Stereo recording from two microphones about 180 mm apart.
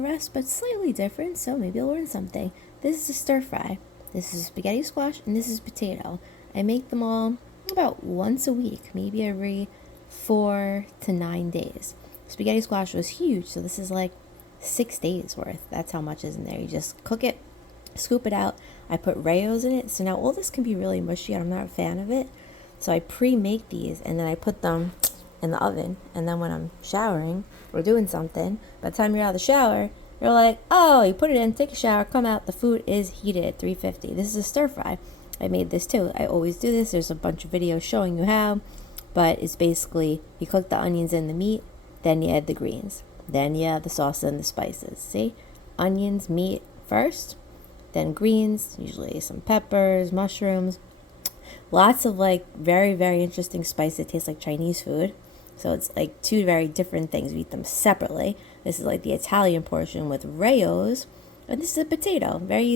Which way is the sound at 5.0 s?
35° left (ahead or behind).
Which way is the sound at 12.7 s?
30° left (ahead or behind).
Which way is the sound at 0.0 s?
35° left (ahead or behind).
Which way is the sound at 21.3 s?
35° left (ahead or behind).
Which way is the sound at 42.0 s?
30° left (ahead or behind).